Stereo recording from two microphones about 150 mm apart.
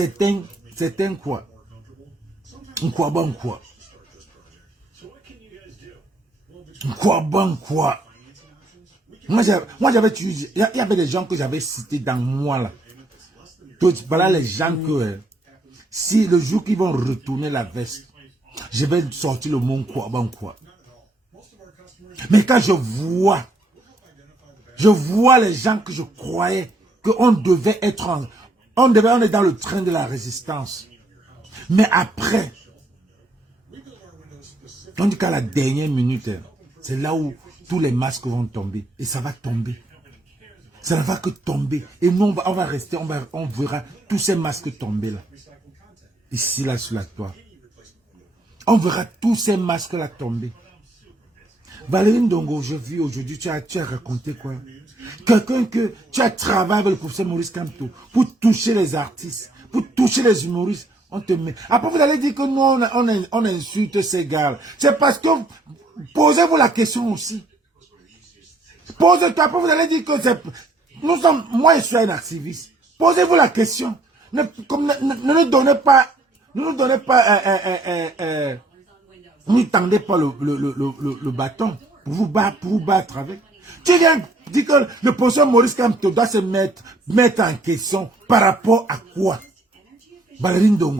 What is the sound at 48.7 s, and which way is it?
Speech, 25° right (ahead or behind).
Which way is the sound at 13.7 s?
20° right (ahead or behind).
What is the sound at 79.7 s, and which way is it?
Speech, 25° right (ahead or behind).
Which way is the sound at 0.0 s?
25° right (ahead or behind).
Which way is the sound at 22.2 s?
25° right (ahead or behind).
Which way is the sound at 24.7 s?
20° right (ahead or behind).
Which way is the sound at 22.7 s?
20° right (ahead or behind).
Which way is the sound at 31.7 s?
20° right (ahead or behind).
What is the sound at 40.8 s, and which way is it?
Speech, 25° right (ahead or behind).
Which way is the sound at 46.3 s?
15° right (ahead or behind).